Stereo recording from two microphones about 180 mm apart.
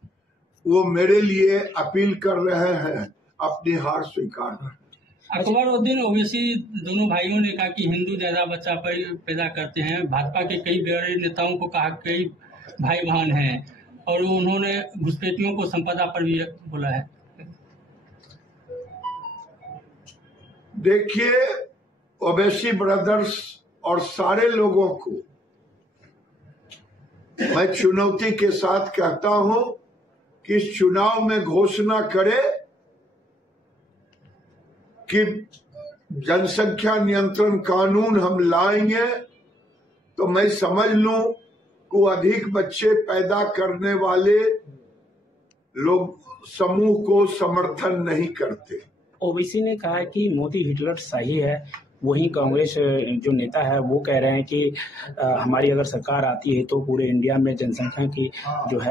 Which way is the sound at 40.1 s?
Centre (ahead or behind).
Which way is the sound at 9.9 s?
55° right (ahead or behind).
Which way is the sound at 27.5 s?
Centre (ahead or behind).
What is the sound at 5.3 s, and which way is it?
Speech, 60° right (ahead or behind).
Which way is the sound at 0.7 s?
5° left (ahead or behind).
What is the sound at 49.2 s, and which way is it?
Speech, 20° left (ahead or behind).